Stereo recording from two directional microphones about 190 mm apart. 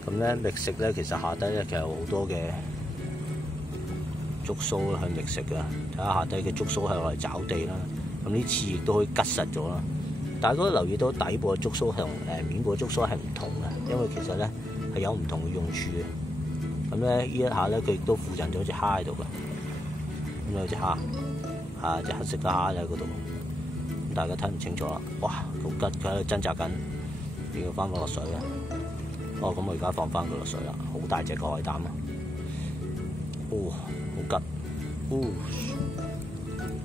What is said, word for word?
咁咧覓食咧，其實下低咧其實有好多嘅竹鬚去覓食噶。睇下下低嘅竹鬚係攞嚟找地啦。咁呢刺亦都可以吉實咗啦。大家都留意到底部嘅竹鬚同誒面部嘅竹鬚係唔同嘅，因為其實咧係有唔同嘅用處嘅。咁咧呢一下咧，佢亦都附贈咗隻蝦喺度嘅。咁有隻蝦，啊隻黑色嘅蝦喺嗰度。咁大家睇唔清楚啦。哇，好吉！佢喺度掙扎緊，要翻落水啊！哦，咁我而家放翻佢落水啦，好大隻個海膽啊！哦，好吉！哦。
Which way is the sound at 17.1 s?
15° left (ahead or behind).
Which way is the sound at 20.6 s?
Centre (ahead or behind).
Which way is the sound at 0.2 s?
15° left (ahead or behind).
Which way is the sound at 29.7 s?
5° left (ahead or behind).